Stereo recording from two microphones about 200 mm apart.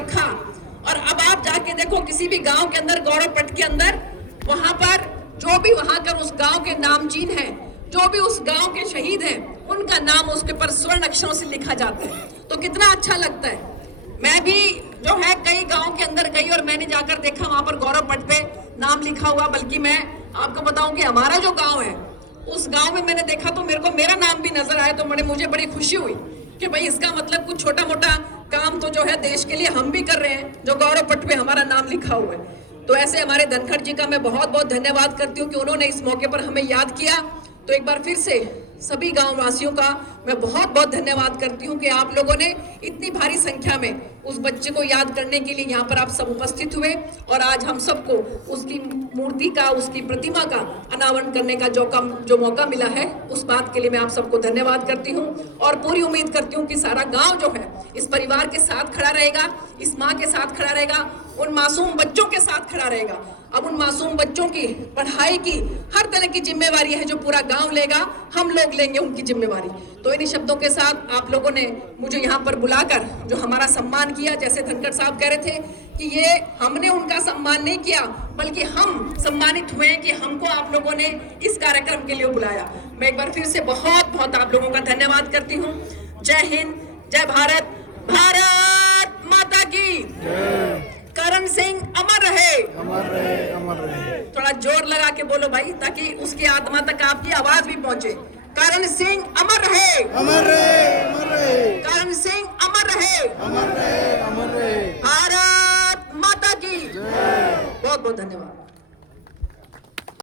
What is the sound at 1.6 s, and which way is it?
A woman's voice, 55° right (ahead or behind).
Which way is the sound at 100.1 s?
40° left (ahead or behind).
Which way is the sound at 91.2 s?
60° right (ahead or behind).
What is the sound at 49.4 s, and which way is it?
A woman's voice, 55° right (ahead or behind).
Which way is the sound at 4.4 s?
60° right (ahead or behind).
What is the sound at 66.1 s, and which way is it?
A woman's voice, 55° right (ahead or behind).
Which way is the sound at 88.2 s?
60° right (ahead or behind).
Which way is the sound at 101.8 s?
55° right (ahead or behind).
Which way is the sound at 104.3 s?
20° left (ahead or behind).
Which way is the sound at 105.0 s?
55° right (ahead or behind).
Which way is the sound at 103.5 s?
35° left (ahead or behind).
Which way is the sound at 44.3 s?
55° right (ahead or behind).